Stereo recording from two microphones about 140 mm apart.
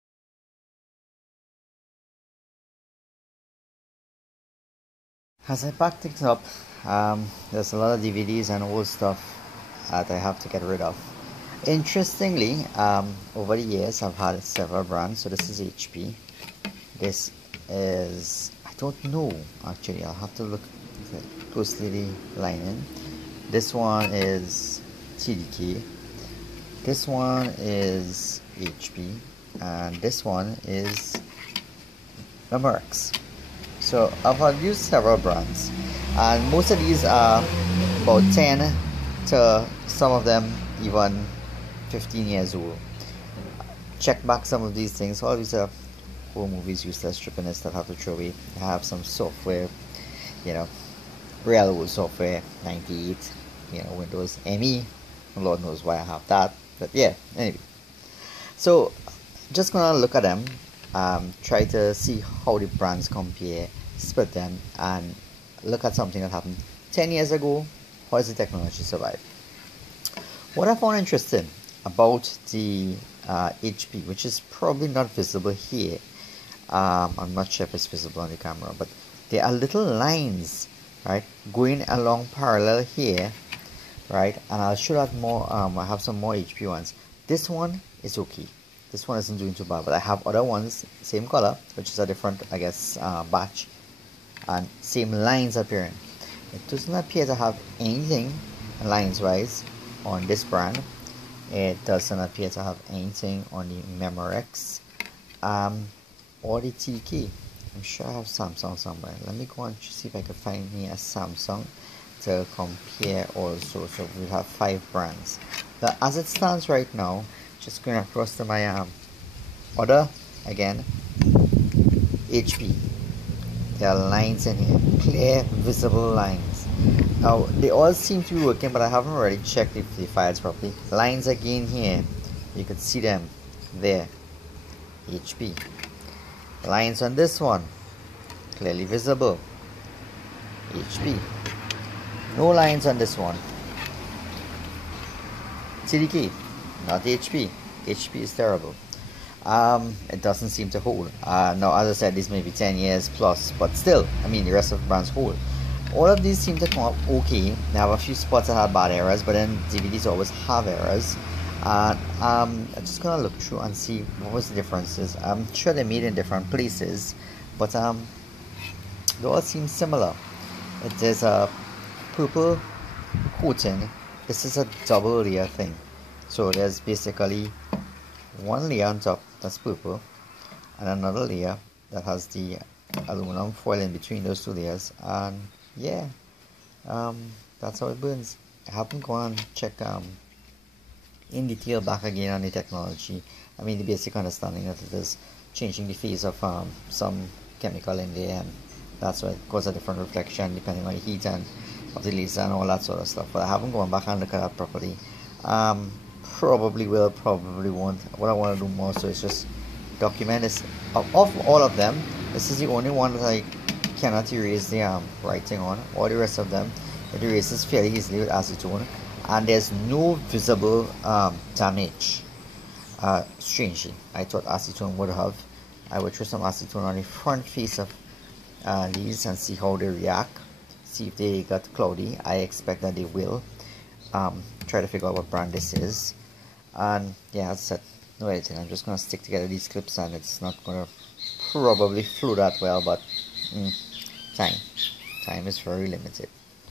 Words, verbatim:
As I pack things up, um, there's a lot of D V Ds and old stuff that I have to get rid of. Interestingly, um, over the years I've had several brands. So this is H P. This is, I don't know actually, I'll have to look closely the lining. This one is T D K. This one is H P. And this one is Memorex. So I've had used several brands, and most of these are about ten to some of them even fifteen years old. Check back some of these things. All these are home movies, useless, strippiness that have to throw away. I have some software, you know, real old software, ninety-eight, you know, Windows M E. Lord knows why I have that, but yeah, anyway. So just gonna look at them. Um, try to see how the brands compare, split them, and look at something that happened ten years ago. How does the technology survive? What I found interesting about the uh, H P, which is probably not visible here, um, I'm not sure if it's visible on the camera, but there are little lines, right, going along parallel here, right, and I'll show that more. um, I have some more H P ones. This one is okay. This one isn't doing too bad, but I have other ones, same color, which is a different, I guess, uh, batch, and same lines appearing. It doesn't appear to have anything lines-wise on this brand. It doesn't appear to have anything on the Memorex um, or the T D K. I'm sure I have Samsung somewhere. Let me go and see if I can find me a Samsung to compare also. So we have five brands. But as it stands right now, just going across to my um, other, again, H P. There are lines in here, clear, visible lines. Now, they all seem to be working, but I haven't really checked if the files properly. Lines again here, you could see them there, H P. Lines on this one, clearly visible, H P. No lines on this one, T D K. Not H P. H P is terrible. Um, it doesn't seem to hold. Uh, now, as I said, these may be ten years plus, but still, I mean, the rest of the brands hold. All of these seem to come up okay. They have a few spots that have bad errors, but then D V Ds always have errors. And um, I'm just gonna look through and see what was the differences. I'm sure they're made in different places, but um, they all seem similar. It is a purple coating. This is a double layer thing. So there's basically one layer on top that's purple, and another layer that has the aluminum foil in between those two layers, and yeah, um, that's how it burns. I haven't gone and check um, in detail back again on the technology. I mean, the basic understanding that it is changing the phase of um, some chemical in there, and that's why it causes a different reflection depending on the heat and of the laser and all that sort of stuff. But I haven't gone back and looked at that properly. Um, Probably will, probably won't. What I want to do more so is just document this. Of, of all of them, this is the only one that I cannot erase the um, writing on. All the rest of them, it erases fairly easily with acetone, and there's no visible um, damage. Uh, strangely, I thought acetone would have. I would throw some acetone on the front face of uh, these and see how they react. See if they got cloudy. I expect that they will. Um, try to figure out what brand this is. And yeah, as I said, no editing. I'm just going to stick together these clips, and it's not going to probably flow that well, but mm, time. Time is very limited.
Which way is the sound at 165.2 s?
Centre (ahead or behind).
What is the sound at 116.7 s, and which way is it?
Speech, 5° left (ahead or behind).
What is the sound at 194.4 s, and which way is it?
Speech, centre (ahead or behind).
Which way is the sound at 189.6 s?
15° left (ahead or behind).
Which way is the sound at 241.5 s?
5° right (ahead or behind).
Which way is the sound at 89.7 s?
Centre (ahead or behind).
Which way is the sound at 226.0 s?
5° right (ahead or behind).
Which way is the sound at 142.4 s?
10° right (ahead or behind).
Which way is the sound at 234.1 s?
5° right (ahead or behind).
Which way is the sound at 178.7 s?
10° right (ahead or behind).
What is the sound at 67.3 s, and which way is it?
Speech, centre (ahead or behind).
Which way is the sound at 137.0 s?
5° right (ahead or behind).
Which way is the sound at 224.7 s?
Centre (ahead or behind).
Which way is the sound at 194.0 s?
15° right (ahead or behind).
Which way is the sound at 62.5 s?
10° right (ahead or behind).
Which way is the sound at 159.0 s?
10° right (ahead or behind).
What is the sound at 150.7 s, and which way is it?
Speech, 15° left (ahead or behind).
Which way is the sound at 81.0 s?
5° left (ahead or behind).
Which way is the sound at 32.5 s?
5° left (ahead or behind).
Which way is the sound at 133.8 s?
10° right (ahead or behind).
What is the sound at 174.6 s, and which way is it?
Speech, 5° right (ahead or behind).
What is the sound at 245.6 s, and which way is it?
Speech, 5° left (ahead or behind).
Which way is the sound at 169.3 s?
5° right (ahead or behind).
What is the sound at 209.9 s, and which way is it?
Speech, 15° right (ahead or behind).